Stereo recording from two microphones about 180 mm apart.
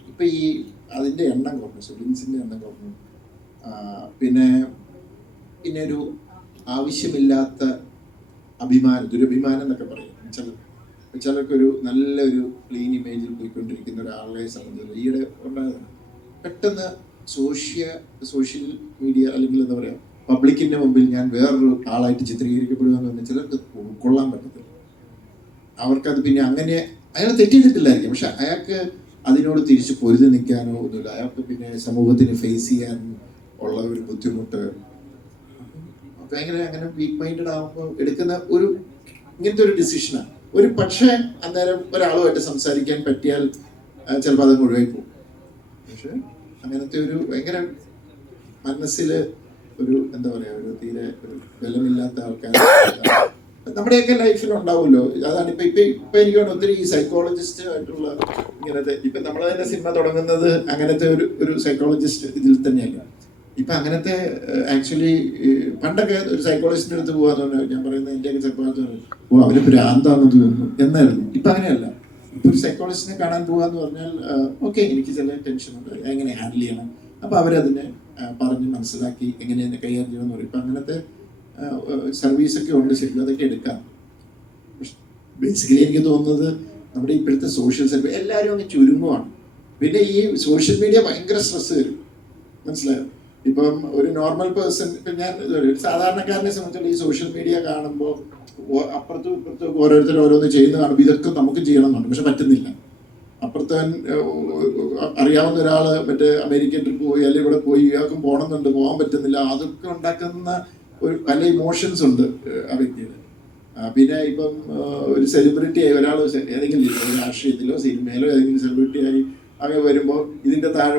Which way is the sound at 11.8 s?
30° left (ahead or behind).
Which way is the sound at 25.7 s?
30° left (ahead or behind).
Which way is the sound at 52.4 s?
15° left (ahead or behind).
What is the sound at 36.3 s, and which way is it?
Speech, 30° left (ahead or behind).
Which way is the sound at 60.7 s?
30° left (ahead or behind).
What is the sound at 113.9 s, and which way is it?
A man's voice, 30° left (ahead or behind).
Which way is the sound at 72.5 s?
30° left (ahead or behind).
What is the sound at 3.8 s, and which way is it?
A man's voice, 30° left (ahead or behind).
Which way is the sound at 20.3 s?
30° left (ahead or behind).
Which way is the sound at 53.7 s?
30° left (ahead or behind).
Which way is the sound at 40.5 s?
30° left (ahead or behind).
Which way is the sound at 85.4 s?
30° left (ahead or behind).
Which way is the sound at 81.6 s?
30° left (ahead or behind).